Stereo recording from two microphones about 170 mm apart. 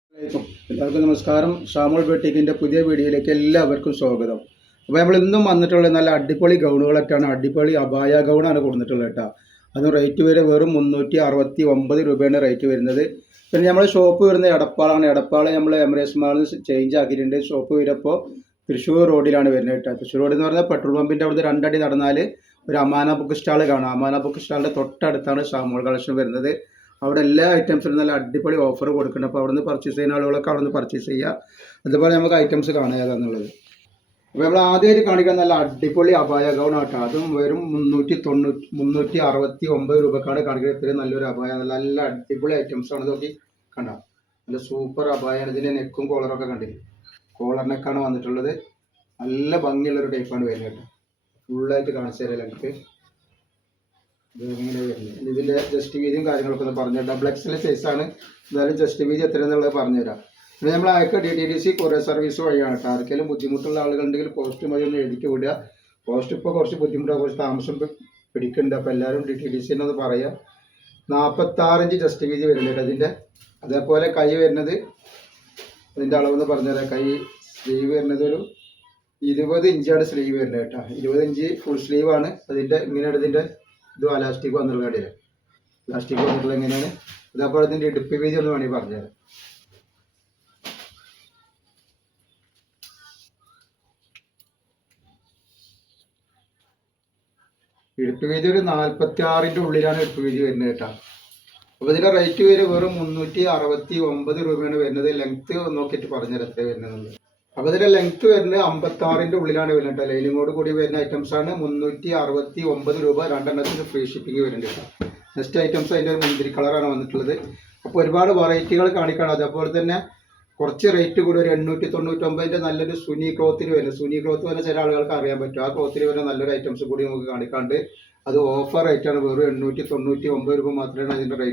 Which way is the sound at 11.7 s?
5° left (ahead or behind).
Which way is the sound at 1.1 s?
25° right (ahead or behind).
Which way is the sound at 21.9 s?
Centre (ahead or behind).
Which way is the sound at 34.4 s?
20° left (ahead or behind).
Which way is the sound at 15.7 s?
10° right (ahead or behind).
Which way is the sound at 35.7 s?
10° left (ahead or behind).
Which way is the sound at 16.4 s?
30° right (ahead or behind).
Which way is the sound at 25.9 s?
15° right (ahead or behind).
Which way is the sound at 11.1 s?
20° left (ahead or behind).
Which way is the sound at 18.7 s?
10° right (ahead or behind).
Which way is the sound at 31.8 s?
30° left (ahead or behind).